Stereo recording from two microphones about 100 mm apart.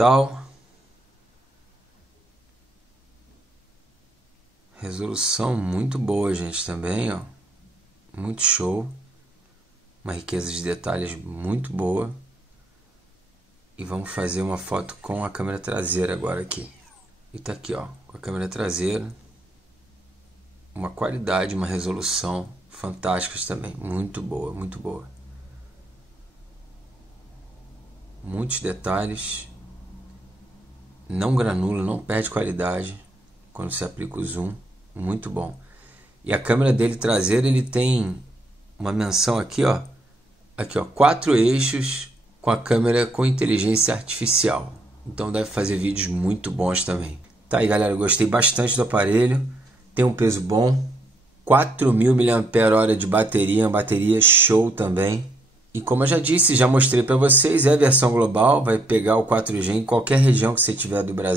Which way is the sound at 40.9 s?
10° right (ahead or behind).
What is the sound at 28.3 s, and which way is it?
Speech, 15° right (ahead or behind).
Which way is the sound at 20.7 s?
10° right (ahead or behind).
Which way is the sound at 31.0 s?
5° right (ahead or behind).